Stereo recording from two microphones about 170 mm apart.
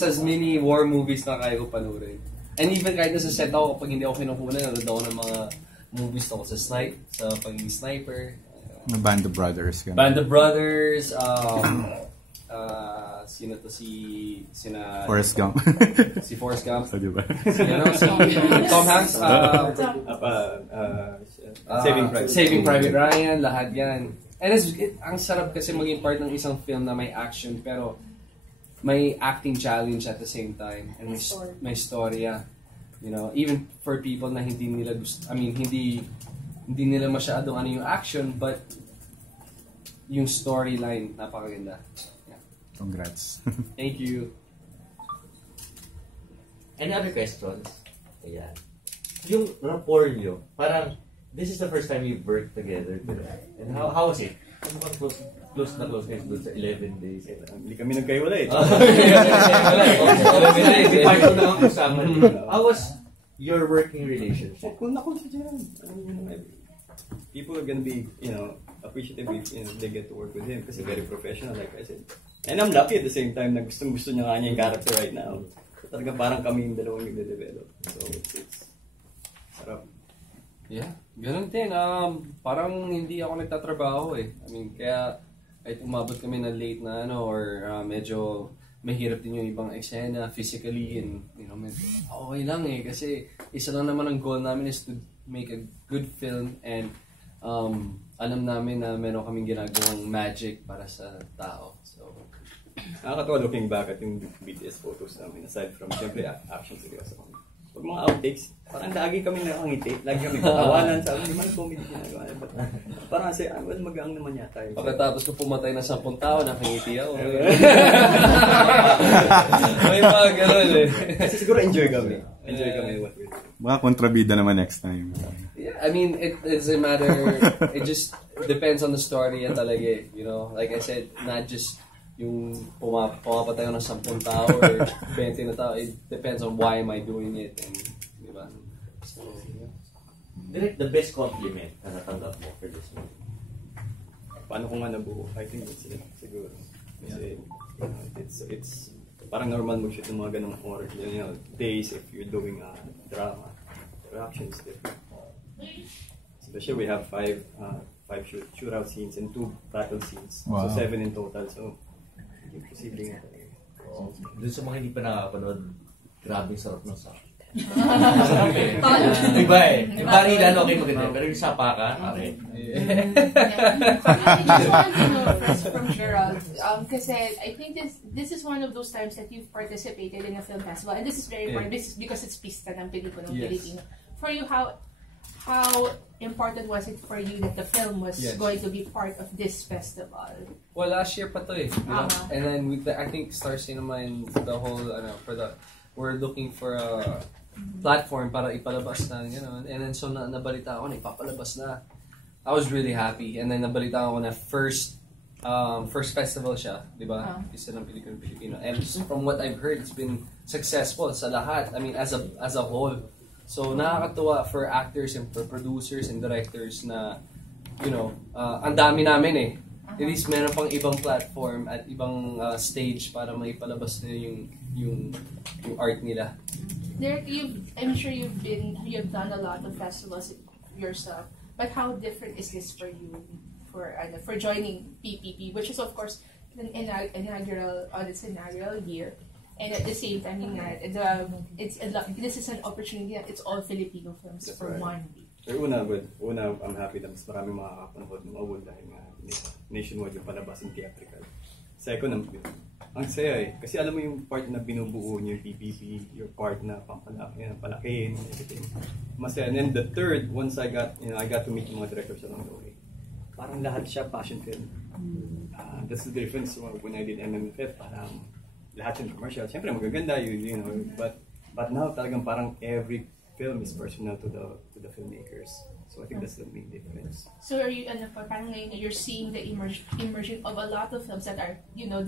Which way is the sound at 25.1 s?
10° left (ahead or behind).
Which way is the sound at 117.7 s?
10° left (ahead or behind).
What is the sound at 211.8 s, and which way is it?
Speech, centre (ahead or behind).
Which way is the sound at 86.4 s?
5° left (ahead or behind).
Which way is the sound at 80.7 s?
5° left (ahead or behind).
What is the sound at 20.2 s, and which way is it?
Speech, 5° right (ahead or behind).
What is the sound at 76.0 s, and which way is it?
Speech, 5° right (ahead or behind).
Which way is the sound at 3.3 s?
5° left (ahead or behind).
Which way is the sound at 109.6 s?
5° right (ahead or behind).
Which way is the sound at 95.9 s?
5° left (ahead or behind).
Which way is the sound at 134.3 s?
15° right (ahead or behind).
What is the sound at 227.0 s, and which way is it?
A woman's voice, 30° left (ahead or behind).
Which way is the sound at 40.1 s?
5° left (ahead or behind).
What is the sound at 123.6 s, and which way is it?
Speech, 25° right (ahead or behind).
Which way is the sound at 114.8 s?
10° left (ahead or behind).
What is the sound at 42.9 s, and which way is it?
Speech, 20° right (ahead or behind).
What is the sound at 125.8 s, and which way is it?
Speech, 10° left (ahead or behind).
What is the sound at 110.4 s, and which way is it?
Speech, 10° left (ahead or behind).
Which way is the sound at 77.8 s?
50° right (ahead or behind).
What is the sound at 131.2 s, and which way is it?
Speech, 20° right (ahead or behind).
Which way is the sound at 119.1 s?
15° right (ahead or behind).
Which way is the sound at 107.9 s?
5° right (ahead or behind).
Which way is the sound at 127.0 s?
20° right (ahead or behind).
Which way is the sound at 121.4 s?
10° right (ahead or behind).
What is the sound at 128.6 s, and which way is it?
Speech, 5° left (ahead or behind).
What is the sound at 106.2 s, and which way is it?
Speech, 10° right (ahead or behind).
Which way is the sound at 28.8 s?
10° left (ahead or behind).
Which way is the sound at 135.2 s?
5° left (ahead or behind).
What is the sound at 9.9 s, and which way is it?
A man's voice, 10° left (ahead or behind).